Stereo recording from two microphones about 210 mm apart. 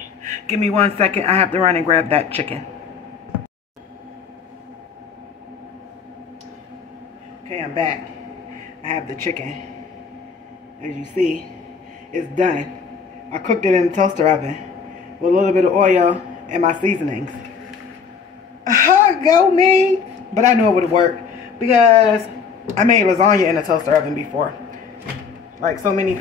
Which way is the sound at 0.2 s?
35° right (ahead or behind).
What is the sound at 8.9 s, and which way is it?
Speech, 35° right (ahead or behind).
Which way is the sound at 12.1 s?
35° right (ahead or behind).